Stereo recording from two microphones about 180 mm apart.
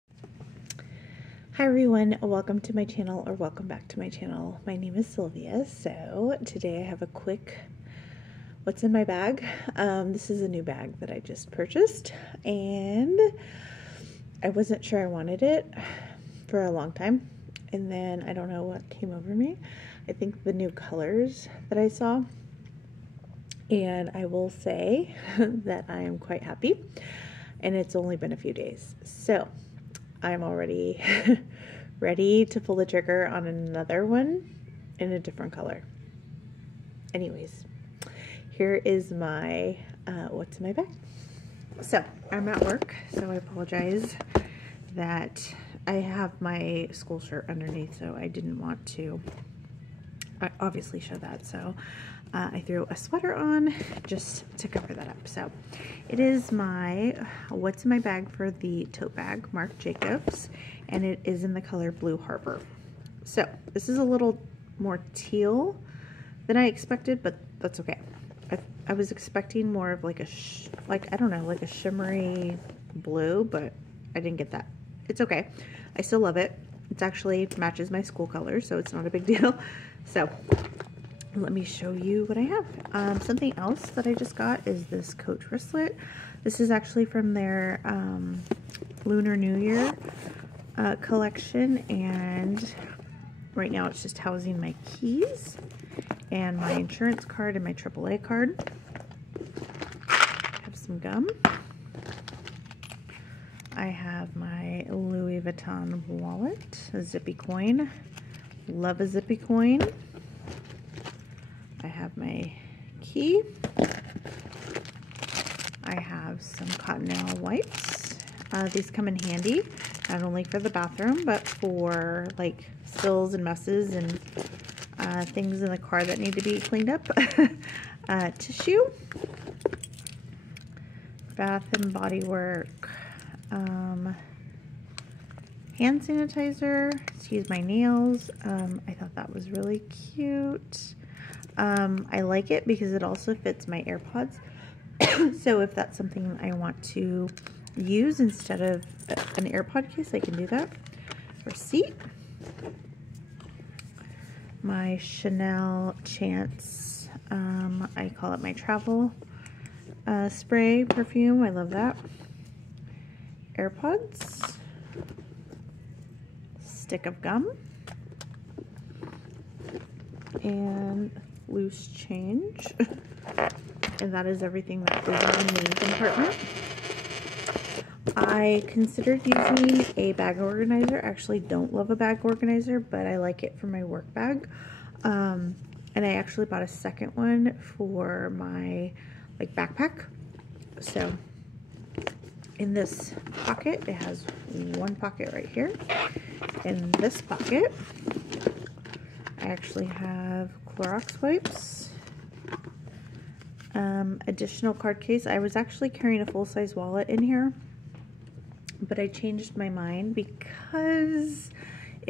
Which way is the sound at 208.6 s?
5° right (ahead or behind).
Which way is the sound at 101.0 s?
10° right (ahead or behind).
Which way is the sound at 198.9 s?
15° right (ahead or behind).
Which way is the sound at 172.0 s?
5° right (ahead or behind).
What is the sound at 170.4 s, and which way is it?
Speech, 15° right (ahead or behind).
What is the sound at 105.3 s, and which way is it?
Speech, 10° right (ahead or behind).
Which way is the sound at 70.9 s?
10° right (ahead or behind).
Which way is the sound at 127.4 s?
55° left (ahead or behind).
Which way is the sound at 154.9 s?
10° right (ahead or behind).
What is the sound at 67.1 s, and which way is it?
A woman's voice, 5° right (ahead or behind).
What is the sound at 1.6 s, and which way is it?
A woman's voice, 10° right (ahead or behind).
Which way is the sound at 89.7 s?
10° right (ahead or behind).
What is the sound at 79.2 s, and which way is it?
Speech, 55° left (ahead or behind).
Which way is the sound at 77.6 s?
5° right (ahead or behind).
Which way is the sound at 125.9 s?
10° right (ahead or behind).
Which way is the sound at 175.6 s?
30° right (ahead or behind).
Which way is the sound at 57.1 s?
5° right (ahead or behind).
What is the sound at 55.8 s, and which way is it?
Speech, 50° left (ahead or behind).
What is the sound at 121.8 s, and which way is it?
Speech, 15° right (ahead or behind).